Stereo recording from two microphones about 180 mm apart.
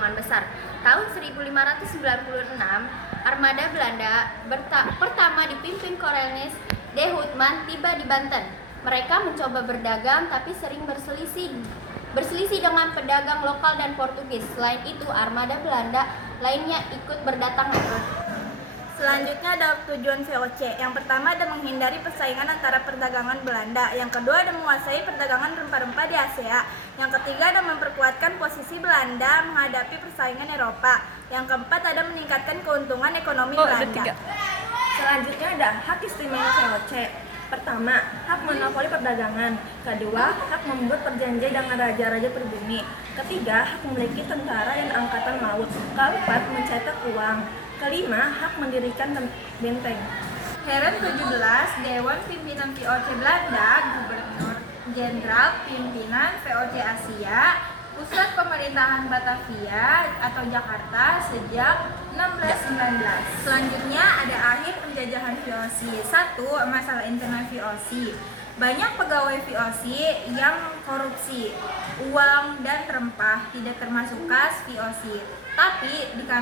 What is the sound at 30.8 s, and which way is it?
A woman's voice, 15° left (ahead or behind).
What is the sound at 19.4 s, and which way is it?
A woman's voice, 10° left (ahead or behind).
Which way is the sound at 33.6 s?
5° right (ahead or behind).